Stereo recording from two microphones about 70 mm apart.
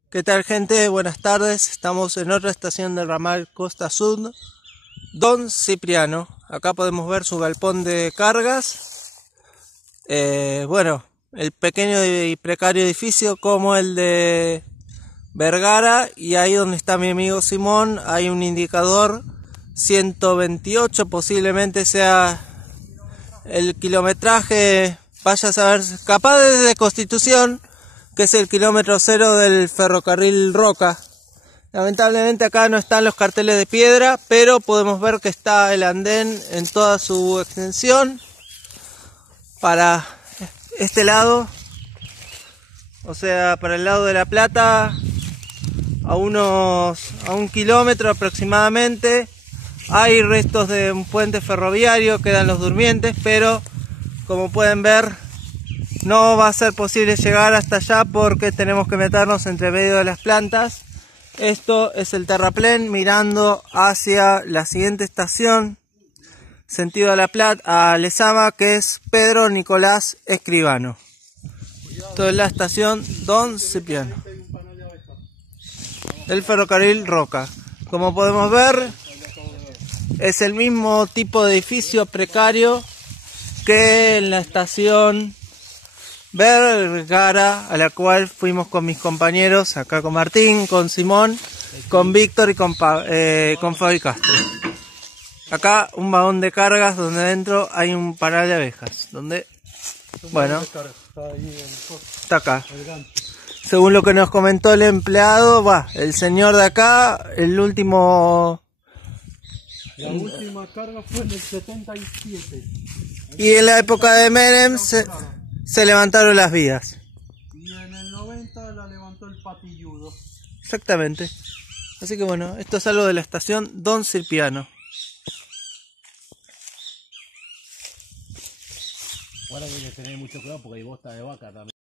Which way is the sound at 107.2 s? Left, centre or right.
Left.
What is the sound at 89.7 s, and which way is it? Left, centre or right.
Speech, left.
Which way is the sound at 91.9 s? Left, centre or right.
Left.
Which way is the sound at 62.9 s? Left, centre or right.
Left.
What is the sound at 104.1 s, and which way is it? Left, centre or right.
Speech, left.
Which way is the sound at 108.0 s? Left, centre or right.
Left.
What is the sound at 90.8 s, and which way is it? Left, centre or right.
Speech, left.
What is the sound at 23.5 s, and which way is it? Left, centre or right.
Speech, centre.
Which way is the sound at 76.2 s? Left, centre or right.
Left.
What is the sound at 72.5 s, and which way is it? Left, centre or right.
Speech, left.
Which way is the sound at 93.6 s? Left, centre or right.
Left.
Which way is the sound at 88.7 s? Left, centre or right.
Left.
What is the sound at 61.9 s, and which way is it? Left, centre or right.
Speech, left.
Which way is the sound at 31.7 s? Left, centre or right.
Right.